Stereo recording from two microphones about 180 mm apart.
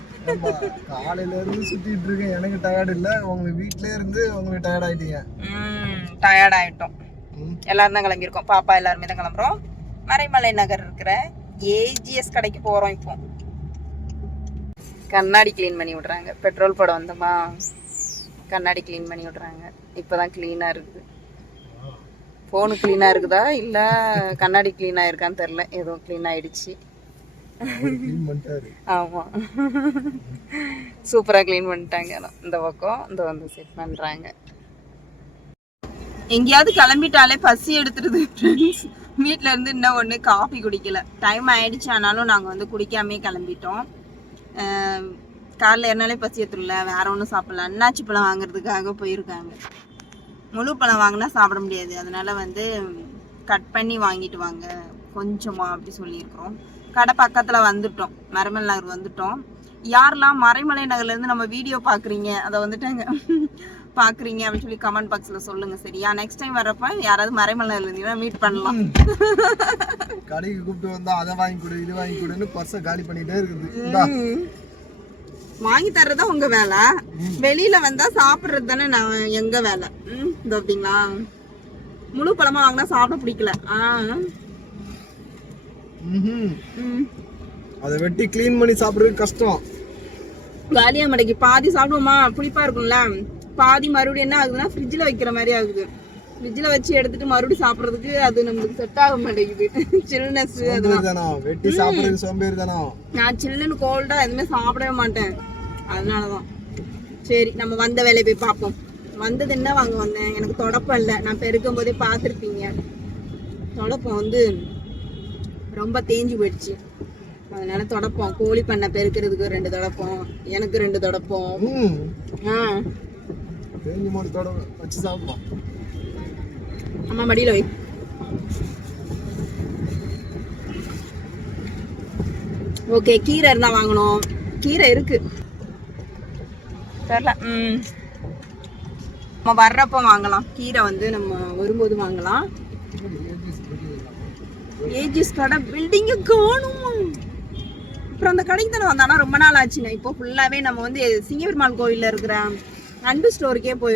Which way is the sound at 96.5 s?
15° right (ahead or behind).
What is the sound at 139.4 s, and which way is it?
Speech, 5° right (ahead or behind).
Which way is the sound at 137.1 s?
10° right (ahead or behind).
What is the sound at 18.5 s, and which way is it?
A man's voice, 15° right (ahead or behind).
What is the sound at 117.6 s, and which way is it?
Speech, 15° right (ahead or behind).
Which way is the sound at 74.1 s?
10° right (ahead or behind).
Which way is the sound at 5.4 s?
10° right (ahead or behind).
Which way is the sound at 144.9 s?
10° right (ahead or behind).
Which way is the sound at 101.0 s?
15° left (ahead or behind).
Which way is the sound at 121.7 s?
15° left (ahead or behind).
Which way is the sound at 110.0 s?
15° right (ahead or behind).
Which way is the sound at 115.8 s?
15° right (ahead or behind).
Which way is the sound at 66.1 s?
10° right (ahead or behind).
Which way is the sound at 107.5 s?
15° right (ahead or behind).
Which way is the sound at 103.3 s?
15° right (ahead or behind).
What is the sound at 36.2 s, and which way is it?
Speech, centre (ahead or behind).